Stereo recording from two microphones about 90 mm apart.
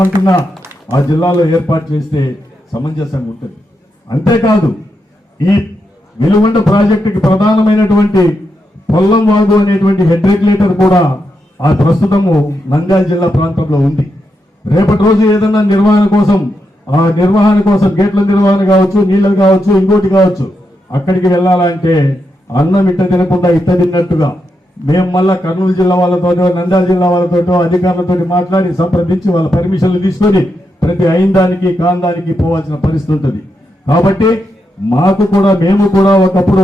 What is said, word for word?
అంటున్నా ఆ జిల్లాలో ఏర్పాటు చేస్తే సమంజసంగా ఉంటుంది. అంతేకాదు ఈ వెలుగొండ ప్రాజెక్టుకి ప్రధానమైనటువంటి పొల్లం వాగు అనేటువంటి హెడ్ రెగ్యులేటర్ కూడా ఆ ప్రస్తుతము నంద్యాల జిల్లా ప్రాంతంలో ఉంది. రేపటి రోజు ఏదన్నా నిర్వహణ కోసం ఆ నిర్వహణ కోసం గేట్ల నిర్వహణ కావచ్చు, నీళ్ళు కావచ్చు, ఇంకోటి కావచ్చు, అక్కడికి వెళ్ళాలంటే అన్నం ఇట్ట తినకుండా ఇట్ట తిన్నట్టుగా మేము మళ్ళా కర్నూలు జిల్లా వాళ్ళతోటో నంద్యాల జిల్లా వాళ్ళతోటో అధికారులతో మాట్లాడి సంప్రదించి వాళ్ళ పర్మిషన్లు తీసుకొని ప్రతి అయిందానికి కాందానికి పోవాల్సిన పరిస్థితి ఉంటుంది. కాబట్టి మాకు కూడా మేము కూడా ఒకప్పుడు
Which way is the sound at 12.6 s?
45° left (ahead or behind).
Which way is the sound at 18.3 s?
45° left (ahead or behind).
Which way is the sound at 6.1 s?
45° left (ahead or behind).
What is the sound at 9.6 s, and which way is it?
A man's voice, 45° left (ahead or behind).